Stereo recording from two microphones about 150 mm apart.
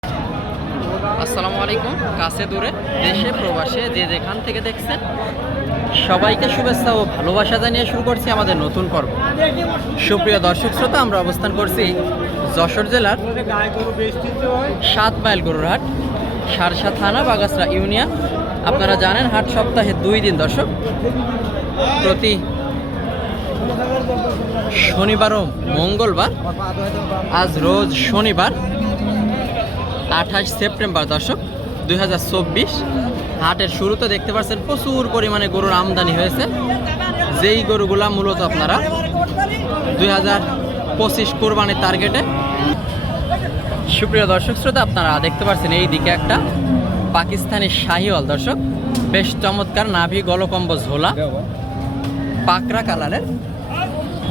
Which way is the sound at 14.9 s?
10° left (ahead or behind).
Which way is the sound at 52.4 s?
10° left (ahead or behind).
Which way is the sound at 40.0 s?
15° left (ahead or behind).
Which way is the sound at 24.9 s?
15° left (ahead or behind).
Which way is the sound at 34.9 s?
20° left (ahead or behind).